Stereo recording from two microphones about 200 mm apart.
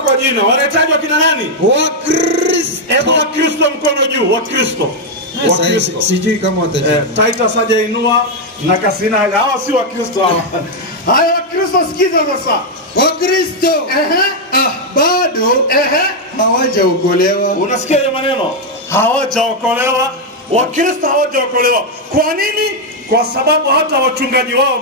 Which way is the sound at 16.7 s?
45° left (ahead or behind).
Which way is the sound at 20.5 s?
35° right (ahead or behind).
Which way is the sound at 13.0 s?
45° left (ahead or behind).